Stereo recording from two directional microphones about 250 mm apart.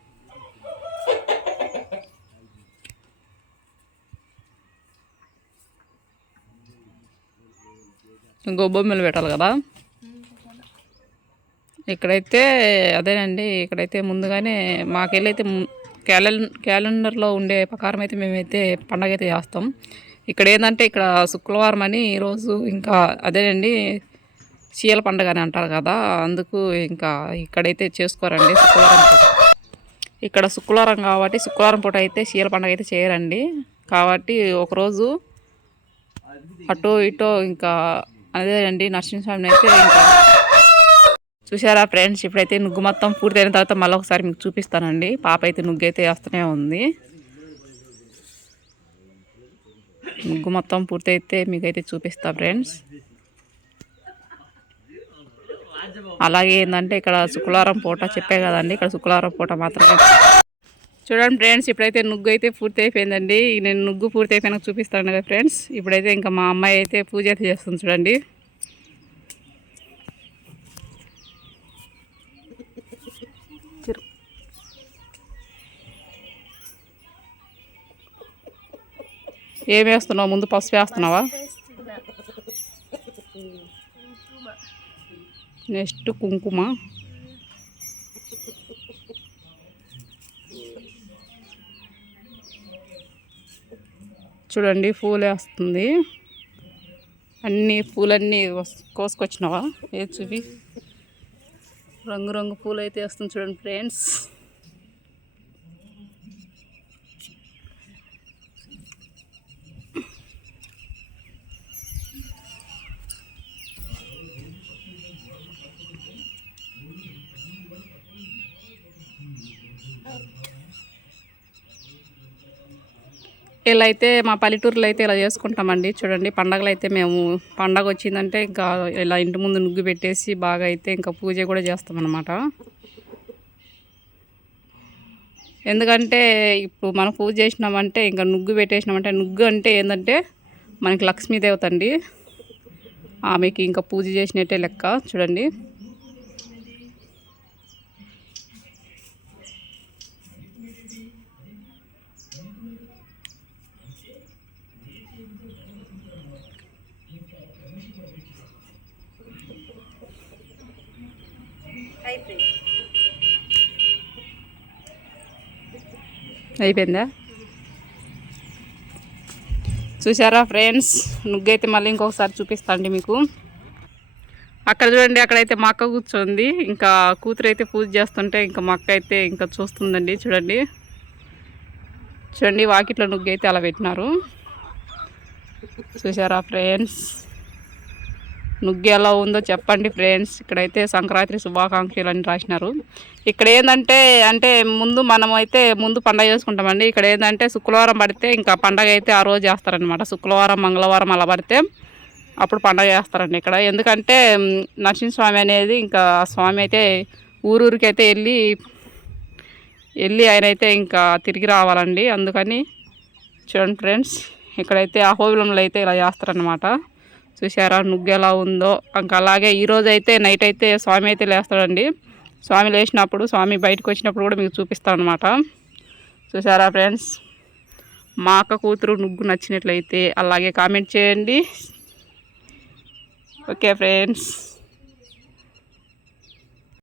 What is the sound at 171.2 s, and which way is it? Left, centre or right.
Speech, centre.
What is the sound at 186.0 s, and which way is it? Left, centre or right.
Speech, centre.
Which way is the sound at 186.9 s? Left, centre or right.
Left.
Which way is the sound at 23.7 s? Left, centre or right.
Centre.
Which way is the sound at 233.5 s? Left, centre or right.
Centre.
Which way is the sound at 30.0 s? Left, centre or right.
Centre.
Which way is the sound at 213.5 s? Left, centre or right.
Centre.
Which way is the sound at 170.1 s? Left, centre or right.
Centre.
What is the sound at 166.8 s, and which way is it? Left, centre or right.
Speech, centre.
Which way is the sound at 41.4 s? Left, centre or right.
Centre.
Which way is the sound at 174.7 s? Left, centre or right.
Centre.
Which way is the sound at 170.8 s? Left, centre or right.
Centre.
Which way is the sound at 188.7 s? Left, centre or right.
Centre.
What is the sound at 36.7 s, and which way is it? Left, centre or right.
Speech, centre.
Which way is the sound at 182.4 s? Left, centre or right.
Centre.